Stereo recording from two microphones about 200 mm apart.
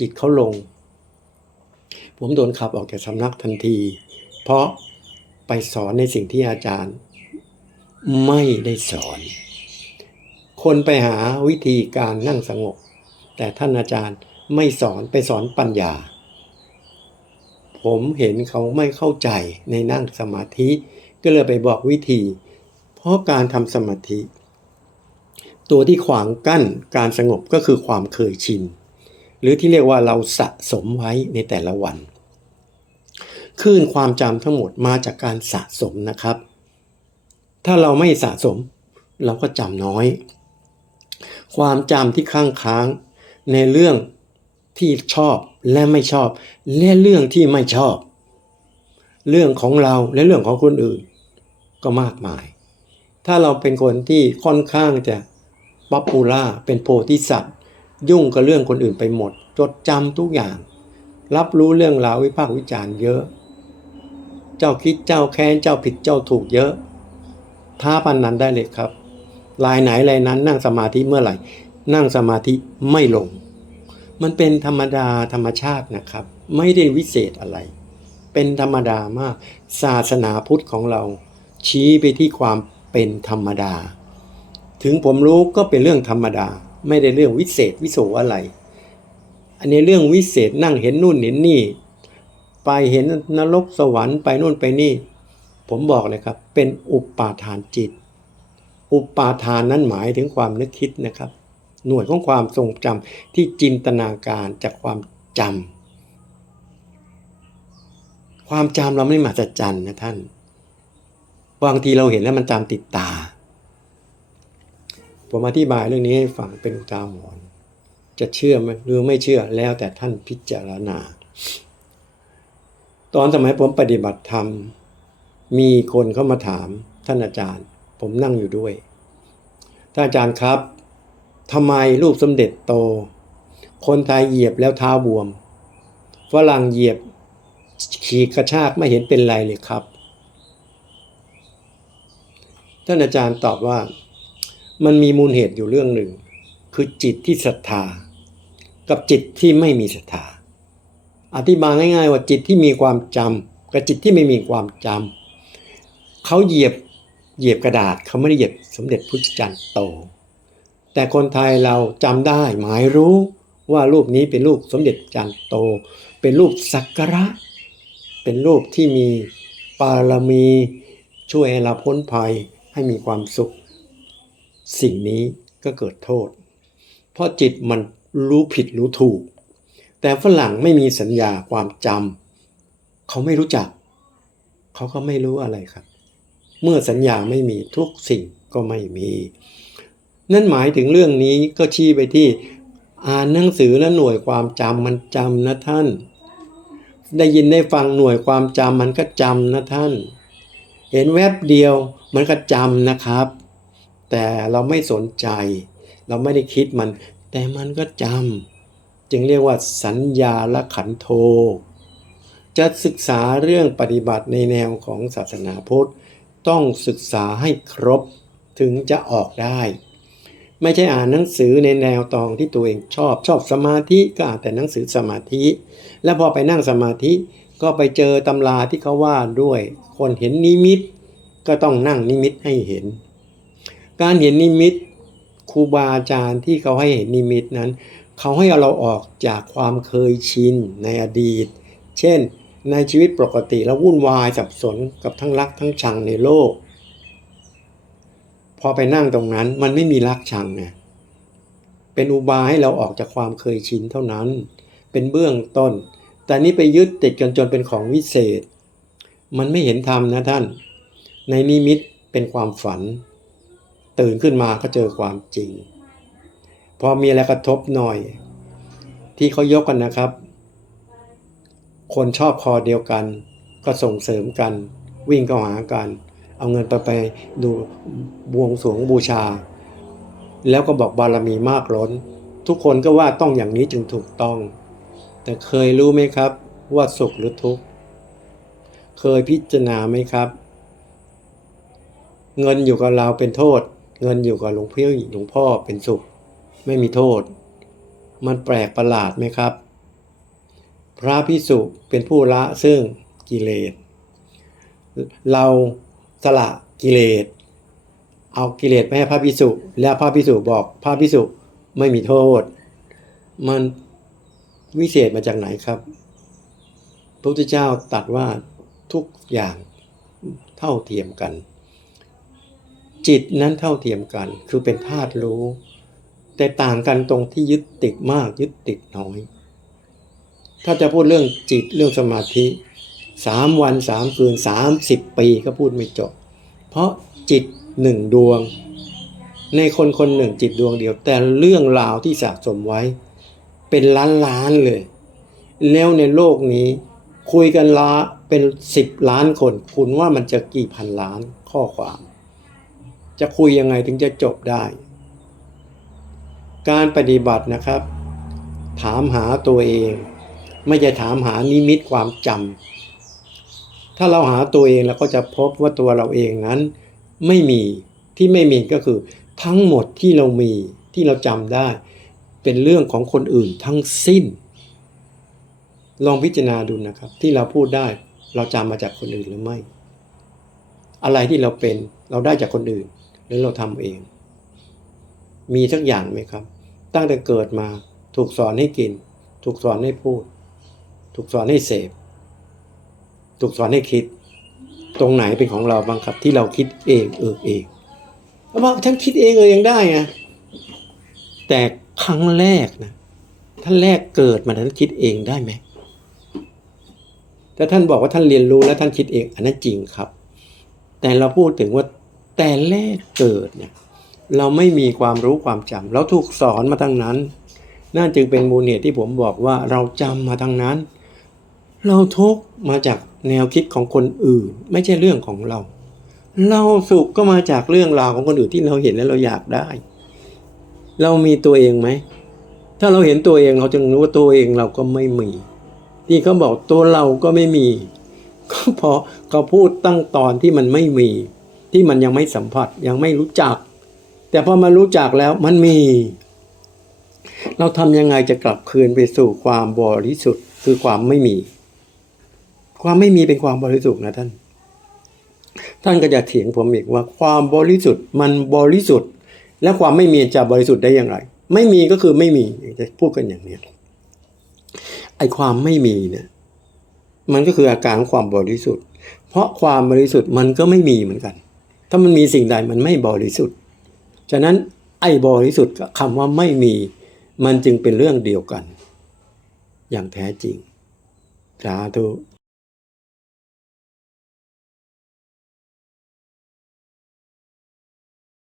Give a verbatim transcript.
จิตเขาลงผมโดนขับออกจากสำนักทันทีเพราะไปสอนในสิ่งที่อาจารย์ไม่ได้สอนคนไปหาวิธีการนั่งสงบแต่ท่านอาจารย์ไม่สอนไปสอนปัญญาผมเห็นเขาไม่เข้าใจในนั่งสมาธิก็เลยไปบอกวิธีเพราะการทำสมาธิตัวที่ขวางกั้นการสงบก็คือความเคยชินหรือที่เรียกว่าเราสะสมไว้ในแต่ละวันคลื่นความจำทั้งหมดมาจากการสะสมนะครับถ้าเราไม่สะสมเราก็จำน้อยความจำที่ค้างค้างในเรื่องที่ชอบและไม่ชอบและเรื่องที่ไม่ชอบเรื่องของเราและเรื่องของคนอื่นก็มากมายถ้าเราเป็นคนที่ค่อนข้างจะป๊อปปูล่าเป็นโพธิสัตว์ยุ่งกับเรื่องคนอื่นไปหมดจดจำทุกอย่างรับรู้เรื่องราววิพากษ์วิจารณ์เยอะเจ้าคิดเจ้าแค้นเจ้าผิดเจ้าถูกเยอะท้าพันนั้นได้เลยครับลายไหนลายนั้นนั่งสมาธิเมื่อไหร่นั่งสมาธิไม่ลงมันเป็นธรรมดาธรรมชาตินะครับไม่ได้วิเศษอะไรเป็นธรรมดามากศาสนาพุทธของเราชี้ไปที่ความเป็นธรรมดาถึงผมรู้ก็เป็นเรื่องธรรมดาไม่ได้เรื่องวิเศษวิโสอะไรอันนี้เรื่องวิเศษนั่งเห็นนู่นเห็นนี่ไปเห็นนรกสวรรค์ไปนู่นไปนี่ผมบอกเลยครับเป็นอุปาทานจิตอุปาทานนั้นหมายถึงความนึกคิดนะครับหน่วยของความทรงจำที่จินตนาการจากความจำความจำเราไม่มหัศจรรย์นะท่านบางทีเราเห็นแล้วมันจำติดตาผมอธิบายเรื่องนี้ให้ฟังเป็นอุทาหรณ์จะเชื่อหรือไม่เชื่อแล้วแต่ท่านพิจารณาตอนสมัยผมปฏิบัติธรรมมีคนเข้ามาถามท่านอาจารย์ผมนั่งอยู่ด้วยท่านอาจารย์ครับทำไมรูปสมเด็จโตคนไทยเหยียบแล้วเท้าบวมฝรั่งเหยียบฉีกกระชากไม่เห็นเป็นไรเลยครับท่านอาจารย์ตอบว่ามันมีมูลเหตุอยู่เรื่องหนึ่งคือจิตที่ศรัทธากับจิตที่ไม่มีศรัทธาอธิบายง่ายๆว่าจิตที่มีความจำกับจิตที่ไม่มีความจำเขาเหยียบเหยียบกระดาษเขาไม่ได้เหยียบสมเด็จพุทธจารย์โตแต่คนไทยเราจำได้หมายรู้ว่ารูปนี้เป็นรูปสมเด็จจารย์โตเป็นรูปสักการะเป็นรูปที่มีปารมีช่วยให้เราพ้นภัยให้มีความสุขสิ่งนี้ก็เกิดโทษเพราะจิตมันรู้ผิดรู้ถูกแต่ฝรั่งไม่มีสัญญาความจำเขาไม่รู้จักเขาก็ไม่รู้อะไรครับเมื่อสัญญาไม่มีทุกสิ่งก็ไม่มีนั่นหมายถึงเรื่องนี้ก็ชี้ไปที่อ่านหนังสือและหน่วยความจำมันจำนะท่านได้ยินได้ฟังหน่วยความจำมันก็จำนะท่านเห็นแวบเดียวมันก็จำนะครับแต่เราไม่สนใจเราไม่ได้คิดมันแต่มันก็จำจึงเรียกว่าสัญญาละขันโธจะศึกษาเรื่องปฏิบัติในแนวของศาสนาพุทธต้องศึกษาให้ครบถึงจะออกได้ไม่ใช่อ่านหนังสือในแนวตองที่ตัวเองชอบชอบสมาธิก็อ่านแต่หนังสือสมาธิแล้วพอไปนั่งสมาธิก็ไปเจอตำราที่เขาว่าด้วยคนเห็นนิมิตก็ต้องนั่งนิมิตให้เห็นการเห็นนิมิตครูบาอาจารย์ที่เขาให้เห็นนิมิตนั้นเขาให้เราออกจากความเคยชินในอดีตเช่นในชีวิตปกติแล้ววุ่นวายสับสนกับทั้งรักทั้งชังในโลกพอไปนั่งตรงนั้นมันไม่มีรักชังไงเป็นอุบายให้เราออกจากความเคยชินเท่านั้นเป็นเบื้องต้นแต่นี้ไปยึดติดกันจนเป็นของวิเศษ มันไม่เห็นธรรมนะท่านในนิมิตเป็นความฝันตื่นขึ้นมาก็เจอความจริงพอมีอะไรกระทบหน่อยที่เขายกกันนะครับคนชอบคอเดียวกันก็ส่งเสริมกันวิ่งเข้าหากันเอาเงินไปไปดูบวงสรวงบูชาแล้วก็บอกบารมีมากล้นทุกคนก็ว่าต้องอย่างนี้จึงถูกต้องแต่เคยรู้ไหมครับว่าสุขหรือทุกข์เคยพิจารณาไหมครับเงินอยู่กับเราเป็นโทษเงินอยู่กับหลวงพี่หลวงพ่อเป็นสุขไม่มีโทษมันแปลกประหลาดไหมครับพระภิกษุเป็นผู้ละซึ่งกิเลสเราสละกิเลสเอากิเลสไปให้พระภิกษุแล้วพระภิกษุบอกพระภิกษุไม่มีโทษมันวิเศษมาจากไหนครับพระพุทธเจ้าตรัสว่าทุกอย่างเท่าเทียมกันจิตนั้นเท่าเทียมกันคือเป็นธาตุรู้แต่ต่างกันตรงที่ยึดติดมากยึดติดน้อยถ้าจะพูดเรื่องจิตเรื่องสมาธิสามวันสามคืนสามสิบปีก็พูดไม่จบเพราะจิตหนึ่งดวงในคนคนหนึ่งจิตดวงเดียวแต่เรื่องราวที่สะสมไว้เป็นล้านล้านเลยแล้วในโลกนี้คุยกันละเป็นสิบล้านคนคุณว่ามันจะกี่พันล้านข้อความจะคุยยังไงถึงจะจบได้การปฏิบัตินะครับถามหาตัวเองไม่ใช่ถามหานิมิตความจำถ้าเราหาตัวเองแล้วก็จะพบว่าตัวเราเองนั้นไม่มีที่ไม่มีก็คือทั้งหมดที่เรามีที่เราจำได้เป็นเรื่องของคนอื่นทั้งสิ้นลองพิจารณาดูนะครับที่เราพูดได้เราจำมาจากคนอื่นหรือไม่อะไรที่เราเป็นเราได้จากคนอื่นหรือเราทำเองมีสักอย่างไหมครับตั้งแต่เกิดมาถูกสอนให้กินถูกสอนให้พูดถูกสอนให้เสพถูกสอนให้คิดตรงไหนเป็นของเราบ้างครับที่เราคิดเองเออเองแล้วว่าฉันคิดเองเออเองได้ไงแต่ครั้งแรกนะท่านแรกเกิดมาท่านคิดเองได้ไหมแต่ท่านบอกว่าท่านเรียนรู้แล้วท่านคิดเองอันนั้นจริงครับแต่เราพูดถึงว่าแต่แรกเกิดเนี่ยเราไม่มีความรู้ความจำเราถูกสอนมาทั้งนั้นนั่นจึงเป็นมูลเหตุที่ผมบอกว่าเราจำมาทั้งนั้นเราทุกข์มาจากแนวคิดของคนอื่นไม่ใช่เรื่องของเราเราสุขก็มาจากเรื่องราวของคนอื่นที่เราเห็นแล้วเราอยากได้เรามีตัวเองไหมถ้าเราเห็นตัวเองเราจึงรู้ว่าตัวเองเราก็ไม่มีที่เขาบอกตัวเราก็ไม่มีก็เพราะเขาพูดตั้งตอนที่มันไม่มีที่มันยังไม่สัมผัสยังไม่รู้จักแต่พอมารู้จักแล้วมันมีเราทำยังไงจะกลับคืนไปสู่ความบริสุทธิ์คือความไม่มีความไม่มีเป็นความบริสุทธิ์นะท่านท่านก็จะเถียงผมอีกว่าความบริสุทธิ์มันบริสุทธิ์และความไม่มีจะบริสุทธิ์ได้อย่างไรไม่มีก็คือไม่มีจะพูดกันอย่างนี้ไอ้ความไม่มีเนี่ยมันก็คืออาการของความบริสุทธิ์เพราะความบริสุทธิ์มันก็ไม่มีเหมือนกันถ้ามันมีสิ่งใดมันไม่บริสุทธิ์ฉะนั้นไอ้บริสุทธิ์กับคำว่าไม่มีมันจึงเป็นเรื่องเดียวกันอย่างแท้จริงสาธุ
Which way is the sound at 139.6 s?
20° right (ahead or behind).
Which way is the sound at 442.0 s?
20° right (ahead or behind).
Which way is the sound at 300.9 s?
30° right (ahead or behind).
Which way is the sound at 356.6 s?
25° right (ahead or behind).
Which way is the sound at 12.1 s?
20° right (ahead or behind).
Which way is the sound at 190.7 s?
30° right (ahead or behind).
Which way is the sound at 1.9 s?
35° right (ahead or behind).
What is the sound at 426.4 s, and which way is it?
Speech, 10° right (ahead or behind).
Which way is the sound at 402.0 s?
25° right (ahead or behind).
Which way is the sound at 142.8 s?
25° right (ahead or behind).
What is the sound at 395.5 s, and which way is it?
Speech, 30° right (ahead or behind).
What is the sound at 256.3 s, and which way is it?
Speech, 25° right (ahead or behind).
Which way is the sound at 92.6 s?
20° right (ahead or behind).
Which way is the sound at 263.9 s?
30° right (ahead or behind).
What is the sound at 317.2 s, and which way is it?
Speech, 25° right (ahead or behind).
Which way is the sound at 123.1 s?
25° right (ahead or behind).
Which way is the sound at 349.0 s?
30° right (ahead or behind).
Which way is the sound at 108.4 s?
25° right (ahead or behind).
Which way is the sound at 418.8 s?
25° right (ahead or behind).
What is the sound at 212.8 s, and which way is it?
Speech, 25° right (ahead or behind).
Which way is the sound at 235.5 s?
25° right (ahead or behind).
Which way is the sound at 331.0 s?
30° right (ahead or behind).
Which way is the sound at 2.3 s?
25° right (ahead or behind).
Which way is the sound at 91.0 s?
Centre (ahead or behind).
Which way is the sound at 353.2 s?
25° right (ahead or behind).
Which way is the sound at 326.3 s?
30° right (ahead or behind).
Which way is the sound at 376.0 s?
35° right (ahead or behind).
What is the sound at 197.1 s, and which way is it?
A man's voice, 30° right (ahead or behind).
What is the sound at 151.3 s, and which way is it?
Speech, 20° right (ahead or behind).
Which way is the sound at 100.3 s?
25° right (ahead or behind).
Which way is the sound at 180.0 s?
25° right (ahead or behind).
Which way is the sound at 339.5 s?
30° right (ahead or behind).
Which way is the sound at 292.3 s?
30° right (ahead or behind).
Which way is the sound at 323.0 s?
25° right (ahead or behind).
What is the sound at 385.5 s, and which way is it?
Speech, 25° right (ahead or behind).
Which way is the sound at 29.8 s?
25° right (ahead or behind).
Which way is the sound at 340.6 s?
20° right (ahead or behind).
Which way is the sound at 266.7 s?
30° right (ahead or behind).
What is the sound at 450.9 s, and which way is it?
Speech, 15° right (ahead or behind).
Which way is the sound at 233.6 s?
25° right (ahead or behind).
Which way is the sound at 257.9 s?
30° right (ahead or behind).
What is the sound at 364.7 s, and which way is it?
Speech, 30° right (ahead or behind).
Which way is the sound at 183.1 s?
25° right (ahead or behind).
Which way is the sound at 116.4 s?
25° right (ahead or behind).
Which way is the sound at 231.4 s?
25° right (ahead or behind).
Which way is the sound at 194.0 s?
25° right (ahead or behind).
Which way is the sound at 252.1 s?
25° right (ahead or behind).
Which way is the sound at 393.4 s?
30° right (ahead or behind).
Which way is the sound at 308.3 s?
30° right (ahead or behind).